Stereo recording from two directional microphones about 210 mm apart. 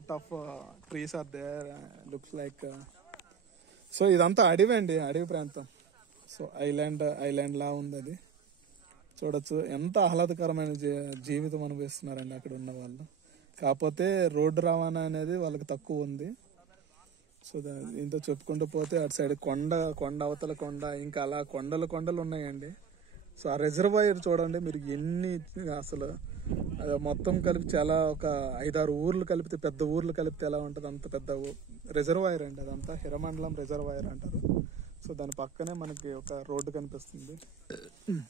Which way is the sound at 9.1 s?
55° right (ahead or behind).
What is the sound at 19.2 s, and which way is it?
Speech, 50° right (ahead or behind).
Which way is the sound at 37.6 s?
20° left (ahead or behind).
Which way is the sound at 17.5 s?
60° right (ahead or behind).